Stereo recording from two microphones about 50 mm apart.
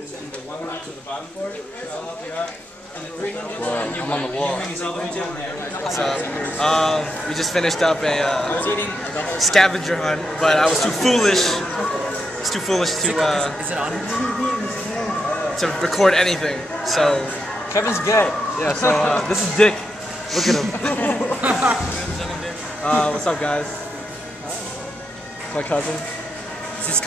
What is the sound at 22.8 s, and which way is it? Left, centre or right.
Speech, centre.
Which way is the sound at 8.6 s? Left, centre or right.
Left.